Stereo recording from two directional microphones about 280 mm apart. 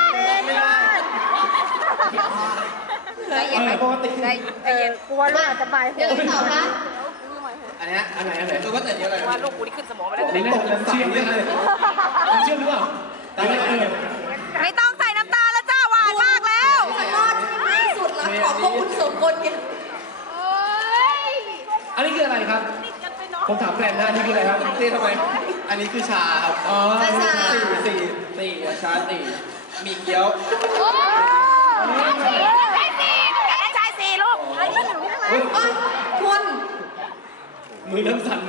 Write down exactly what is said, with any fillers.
ใจเย็นไหมปกติใจเย็นกลัวลูกอาจจะไปเดี๋ยวตอบนะอันนี้อันไหนอันไหนคือว่าแต่เดี๋ยวอะไรว่าลูกกูนี่ขึ้นสมองไปแล้วนี่ตกเชื่อมเลยเชื่อมหรือเปล่าไม่ต้องใส่น้ำตาแล้วจ้าหวานมากแล้วรอดที่สุดรักของพวกคุณสองคนเนี่ยอันนี้คืออะไรครับผมถามแฟนนะนี่คืออะไรครับเต้ทำไมอันนี้คือชาครับอ๋อชาสี่สี่สี่ชาสี่มีเกี๊ยวชายสี่ชายสี่ลูกคุณมือน้ำสั่น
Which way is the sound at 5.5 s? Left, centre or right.
Centre.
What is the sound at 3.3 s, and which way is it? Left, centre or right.
Speech, centre.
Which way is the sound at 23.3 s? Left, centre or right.
Centre.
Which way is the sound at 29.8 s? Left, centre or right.
Centre.